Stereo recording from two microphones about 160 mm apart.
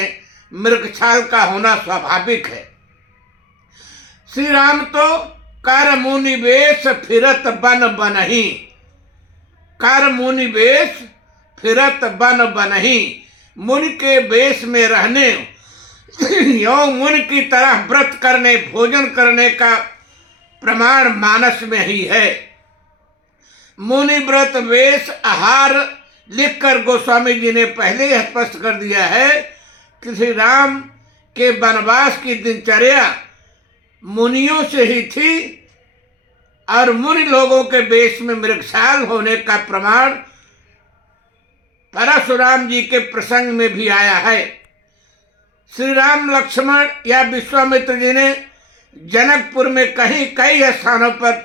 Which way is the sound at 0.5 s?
20° right (ahead or behind).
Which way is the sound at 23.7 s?
20° right (ahead or behind).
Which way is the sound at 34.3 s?
20° right (ahead or behind).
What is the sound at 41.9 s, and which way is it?
A man's voice, 20° right (ahead or behind).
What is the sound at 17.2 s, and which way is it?
A man's voice, 25° right (ahead or behind).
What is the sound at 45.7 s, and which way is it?
A man's voice, 20° right (ahead or behind).